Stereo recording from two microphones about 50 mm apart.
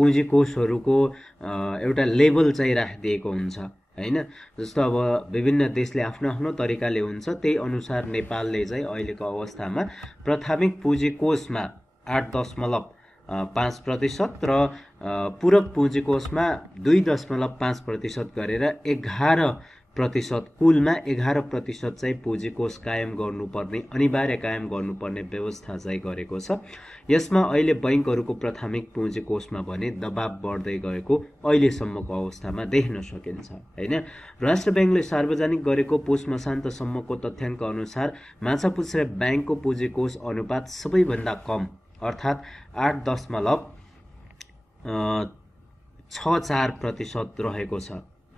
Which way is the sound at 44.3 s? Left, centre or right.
Centre.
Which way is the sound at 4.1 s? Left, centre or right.
Centre.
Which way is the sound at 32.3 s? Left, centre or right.
Centre.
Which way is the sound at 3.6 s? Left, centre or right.
Centre.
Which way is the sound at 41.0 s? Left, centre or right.
Centre.